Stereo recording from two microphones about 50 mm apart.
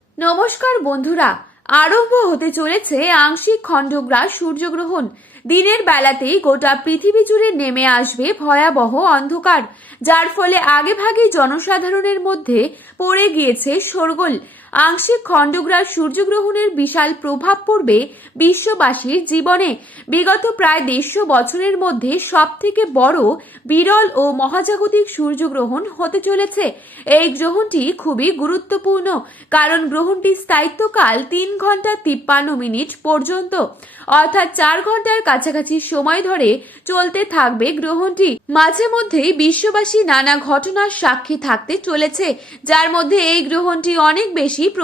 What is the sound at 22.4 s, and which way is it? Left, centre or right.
Speech, left.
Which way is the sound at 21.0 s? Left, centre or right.
Left.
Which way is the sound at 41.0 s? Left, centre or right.
Centre.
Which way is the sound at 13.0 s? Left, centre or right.
Left.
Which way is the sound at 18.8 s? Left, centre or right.
Left.